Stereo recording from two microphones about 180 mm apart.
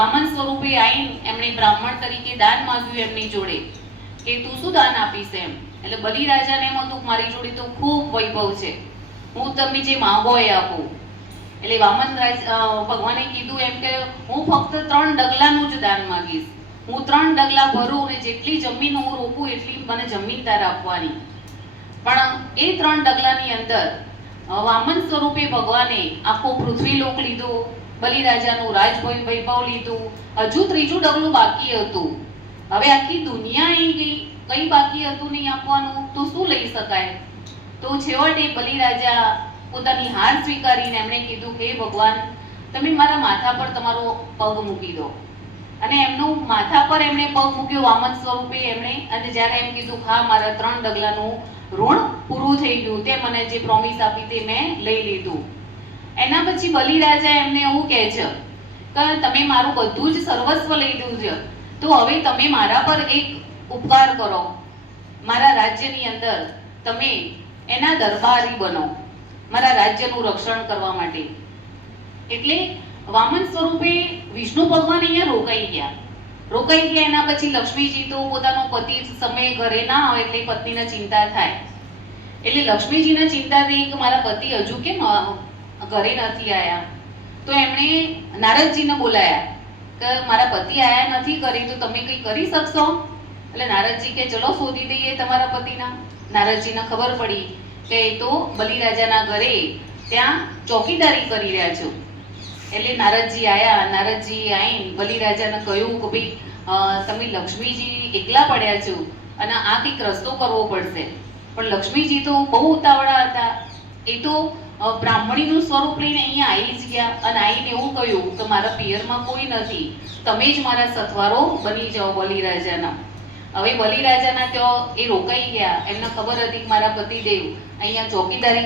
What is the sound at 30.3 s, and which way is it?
A woman's voice, 15° left (ahead or behind).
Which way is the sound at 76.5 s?
15° left (ahead or behind).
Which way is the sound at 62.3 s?
15° left (ahead or behind).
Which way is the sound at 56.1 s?
15° left (ahead or behind).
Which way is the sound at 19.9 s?
15° left (ahead or behind).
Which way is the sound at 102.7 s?
15° left (ahead or behind).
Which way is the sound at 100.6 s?
15° left (ahead or behind).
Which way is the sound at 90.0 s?
15° left (ahead or behind).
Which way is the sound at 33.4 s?
15° left (ahead or behind).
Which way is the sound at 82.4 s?
10° left (ahead or behind).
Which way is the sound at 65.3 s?
15° left (ahead or behind).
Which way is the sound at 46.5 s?
10° left (ahead or behind).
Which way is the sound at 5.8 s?
10° left (ahead or behind).